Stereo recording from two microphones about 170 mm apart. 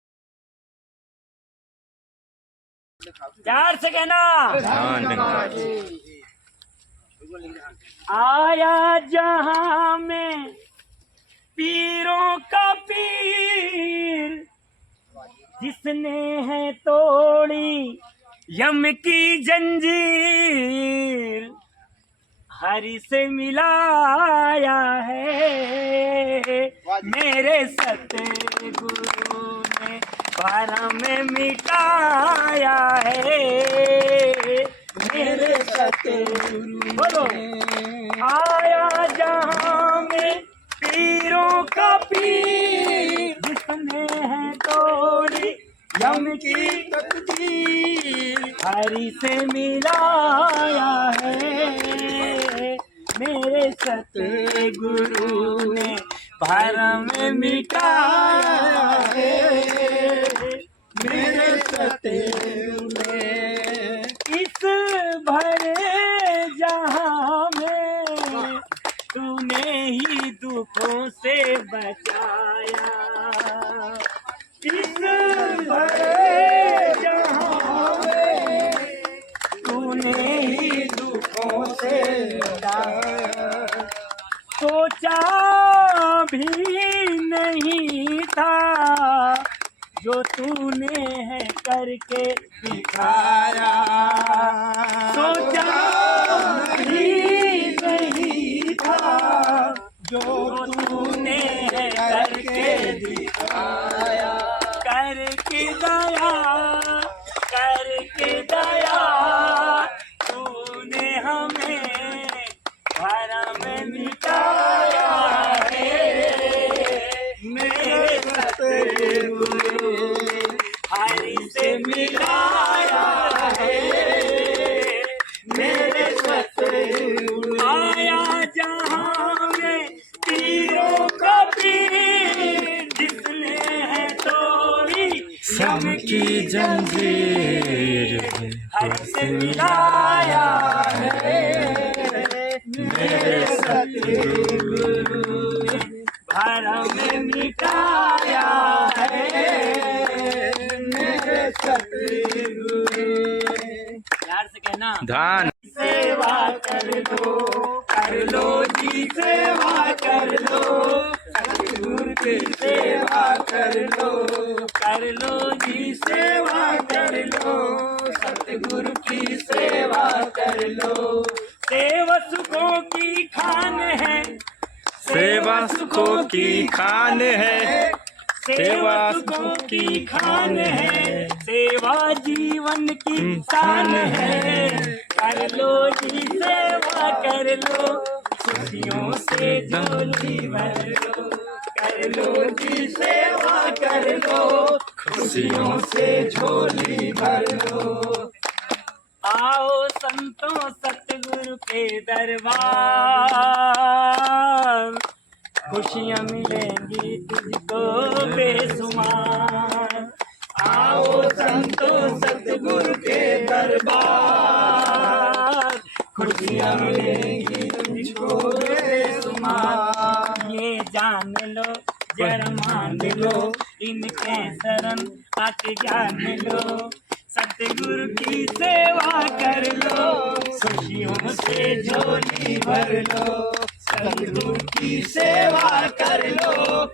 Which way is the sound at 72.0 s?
55° right (ahead or behind).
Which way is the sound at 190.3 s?
45° right (ahead or behind).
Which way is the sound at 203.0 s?
10° left (ahead or behind).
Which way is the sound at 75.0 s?
50° right (ahead or behind).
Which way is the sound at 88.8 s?
10° right (ahead or behind).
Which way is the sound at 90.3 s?
90° left.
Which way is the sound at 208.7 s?
45° right (ahead or behind).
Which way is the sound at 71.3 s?
50° right (ahead or behind).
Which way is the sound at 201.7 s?
70° left (ahead or behind).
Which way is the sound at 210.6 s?
40° right (ahead or behind).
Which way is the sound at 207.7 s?
15° right (ahead or behind).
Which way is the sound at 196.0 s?
25° right (ahead or behind).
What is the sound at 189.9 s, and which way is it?
Music, 35° right (ahead or behind).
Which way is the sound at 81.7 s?
5° right (ahead or behind).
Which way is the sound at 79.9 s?
20° right (ahead or behind).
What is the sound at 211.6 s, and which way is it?
A capella, 20° right (ahead or behind).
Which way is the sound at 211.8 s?
40° right (ahead or behind).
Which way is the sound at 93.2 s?
90° left.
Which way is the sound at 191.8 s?
45° right (ahead or behind).